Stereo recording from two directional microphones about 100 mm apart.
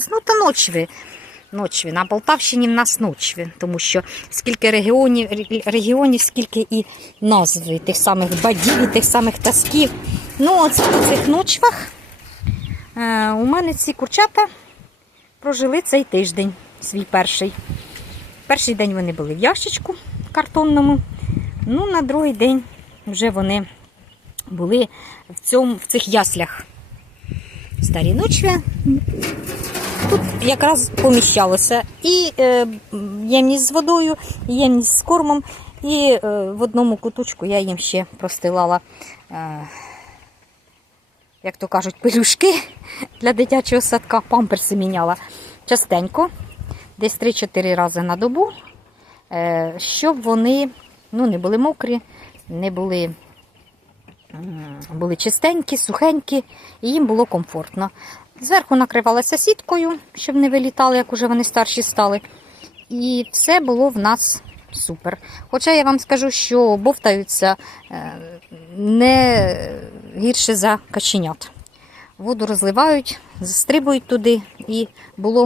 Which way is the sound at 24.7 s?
20° left (ahead or behind).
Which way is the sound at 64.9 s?
15° right (ahead or behind).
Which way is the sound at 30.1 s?
15° right (ahead or behind).